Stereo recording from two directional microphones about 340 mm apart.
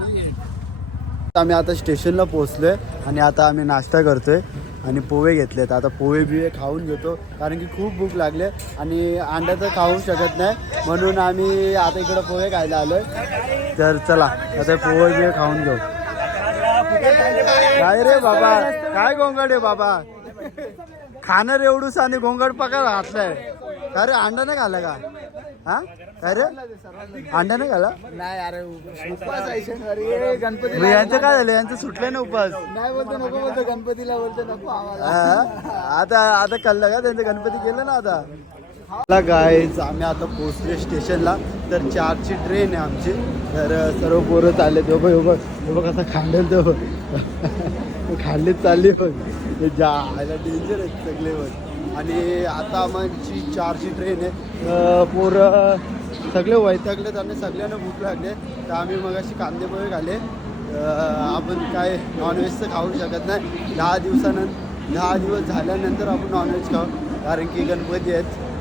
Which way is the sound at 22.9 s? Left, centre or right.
Centre.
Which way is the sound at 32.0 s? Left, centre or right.
Centre.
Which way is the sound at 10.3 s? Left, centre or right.
Left.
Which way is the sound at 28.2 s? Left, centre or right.
Centre.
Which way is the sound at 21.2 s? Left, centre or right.
Centre.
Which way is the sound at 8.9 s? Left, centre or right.
Centre.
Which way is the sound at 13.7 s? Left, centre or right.
Centre.